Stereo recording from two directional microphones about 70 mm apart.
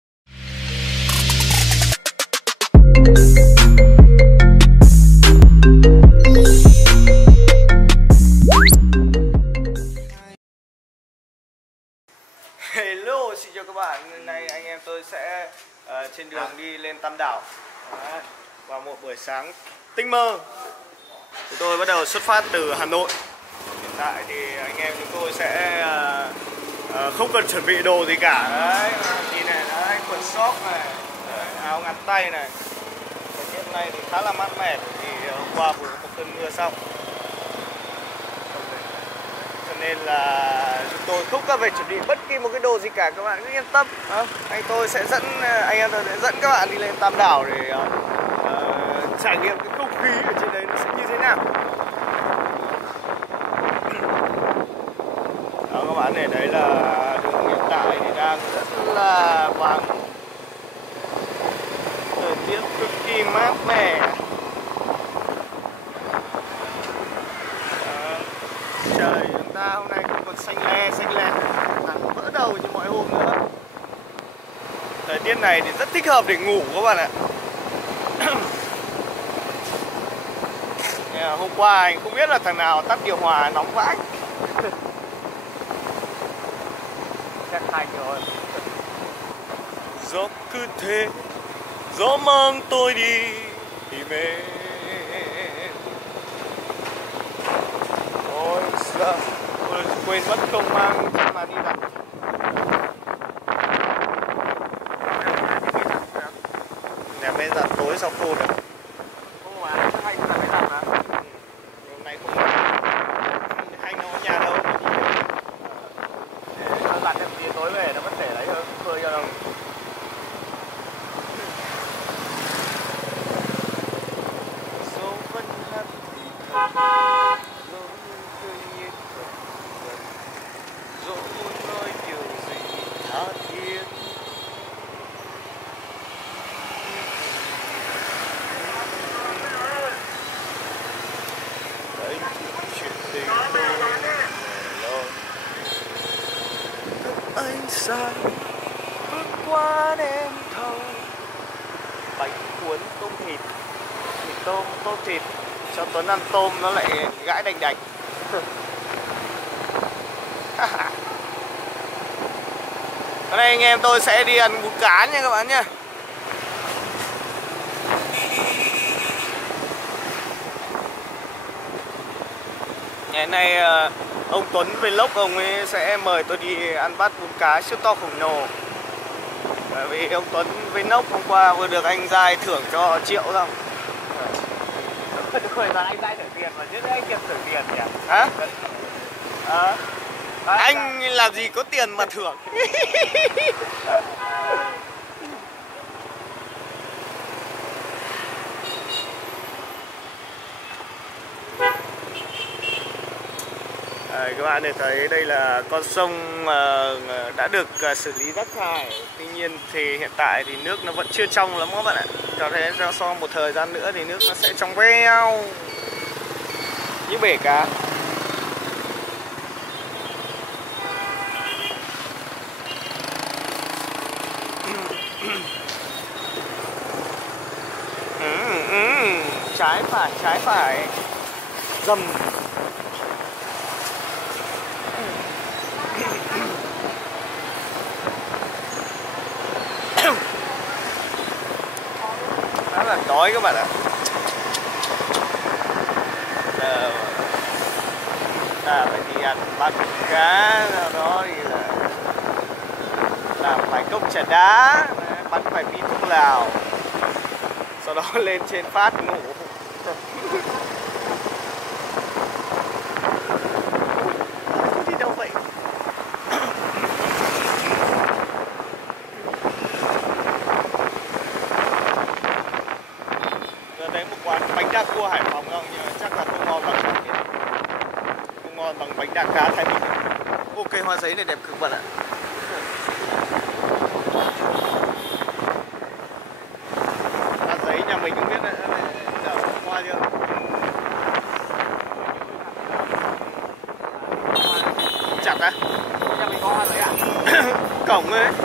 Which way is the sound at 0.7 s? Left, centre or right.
Centre.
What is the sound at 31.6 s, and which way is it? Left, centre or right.
Speech, centre.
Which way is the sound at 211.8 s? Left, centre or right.
Centre.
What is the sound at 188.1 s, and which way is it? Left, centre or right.
Speech, centre.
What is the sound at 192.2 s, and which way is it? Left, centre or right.
Speech, centre.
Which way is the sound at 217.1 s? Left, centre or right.
Centre.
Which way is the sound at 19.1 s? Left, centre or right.
Centre.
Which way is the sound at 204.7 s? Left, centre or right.
Right.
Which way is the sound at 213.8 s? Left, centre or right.
Left.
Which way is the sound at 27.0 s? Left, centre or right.
Right.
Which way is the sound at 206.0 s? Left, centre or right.
Centre.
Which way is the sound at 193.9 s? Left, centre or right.
Left.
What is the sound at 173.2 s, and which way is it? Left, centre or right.
Speech, centre.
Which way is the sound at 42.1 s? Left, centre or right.
Right.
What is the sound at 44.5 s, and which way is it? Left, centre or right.
Speech, centre.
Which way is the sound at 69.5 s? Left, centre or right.
Right.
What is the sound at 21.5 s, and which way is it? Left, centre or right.
Speech, centre.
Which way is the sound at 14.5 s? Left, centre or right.
Centre.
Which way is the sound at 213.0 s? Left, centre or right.
Centre.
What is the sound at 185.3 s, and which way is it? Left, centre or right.
Speech, left.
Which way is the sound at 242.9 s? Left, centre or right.
Centre.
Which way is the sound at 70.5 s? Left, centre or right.
Right.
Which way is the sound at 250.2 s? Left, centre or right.
Centre.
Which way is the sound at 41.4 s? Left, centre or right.
Centre.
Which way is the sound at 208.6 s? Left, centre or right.
Centre.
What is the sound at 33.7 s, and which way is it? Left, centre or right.
Speech, centre.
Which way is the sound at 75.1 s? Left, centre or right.
Centre.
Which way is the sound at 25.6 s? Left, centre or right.
Right.